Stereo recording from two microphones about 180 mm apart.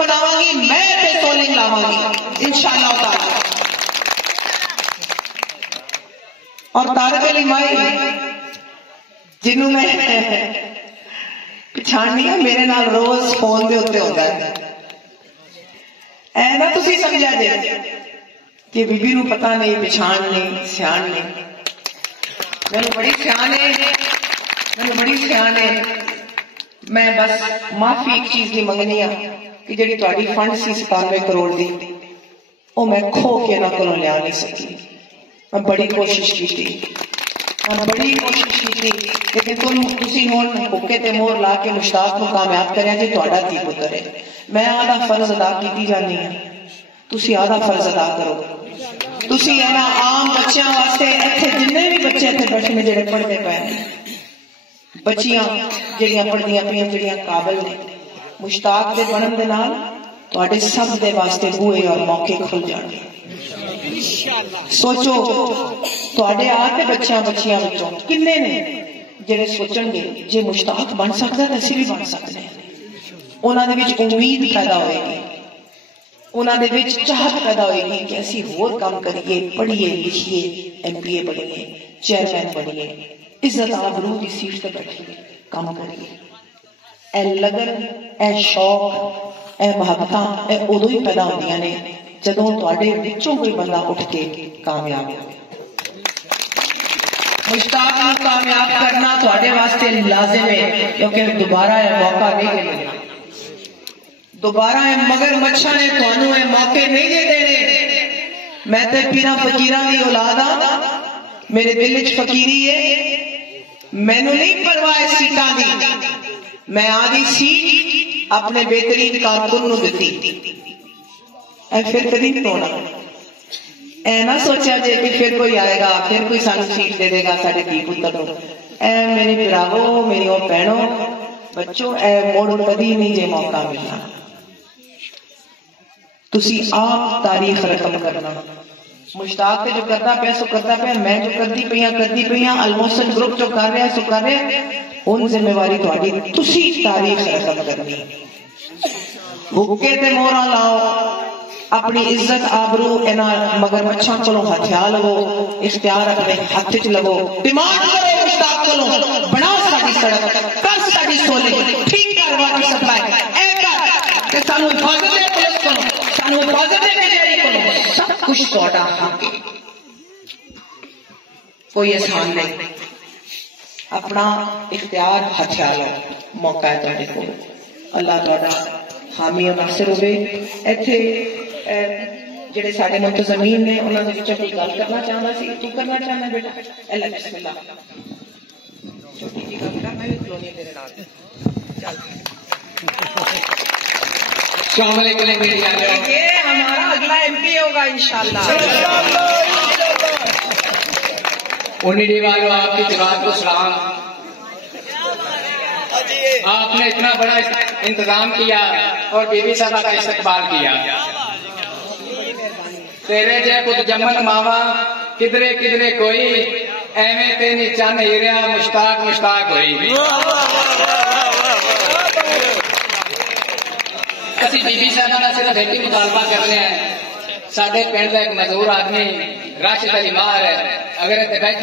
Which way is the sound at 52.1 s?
45° right (ahead or behind).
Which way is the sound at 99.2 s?
55° right (ahead or behind).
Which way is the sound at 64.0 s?
45° right (ahead or behind).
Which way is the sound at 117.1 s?
50° right (ahead or behind).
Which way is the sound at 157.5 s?
50° right (ahead or behind).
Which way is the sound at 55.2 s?
45° right (ahead or behind).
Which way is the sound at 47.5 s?
45° right (ahead or behind).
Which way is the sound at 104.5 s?
55° right (ahead or behind).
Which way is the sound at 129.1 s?
50° right (ahead or behind).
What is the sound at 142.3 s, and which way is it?
A man's voice, 45° right (ahead or behind).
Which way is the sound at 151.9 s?
50° right (ahead or behind).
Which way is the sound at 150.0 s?
50° right (ahead or behind).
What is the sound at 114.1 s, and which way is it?
A man's voice, 50° right (ahead or behind).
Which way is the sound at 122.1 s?
50° right (ahead or behind).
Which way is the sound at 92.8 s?
50° right (ahead or behind).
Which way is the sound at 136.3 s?
50° right (ahead or behind).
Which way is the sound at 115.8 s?
50° right (ahead or behind).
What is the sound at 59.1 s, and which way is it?
A man's voice, 40° right (ahead or behind).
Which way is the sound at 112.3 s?
50° right (ahead or behind).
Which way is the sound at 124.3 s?
50° right (ahead or behind).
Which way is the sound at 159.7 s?
50° right (ahead or behind).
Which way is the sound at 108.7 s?
55° right (ahead or behind).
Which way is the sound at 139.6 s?
45° right (ahead or behind).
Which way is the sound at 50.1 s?
50° right (ahead or behind).